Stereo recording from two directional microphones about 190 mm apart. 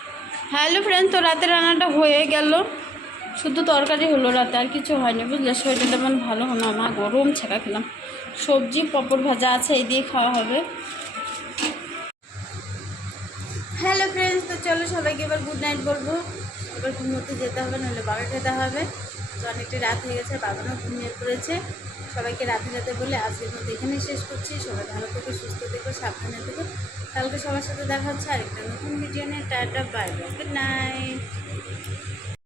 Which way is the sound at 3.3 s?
20° left (ahead or behind).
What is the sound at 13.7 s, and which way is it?
A woman's voice, 10° left (ahead or behind).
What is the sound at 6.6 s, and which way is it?
A woman's voice, 25° left (ahead or behind).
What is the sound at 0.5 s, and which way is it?
A woman's voice, 10° left (ahead or behind).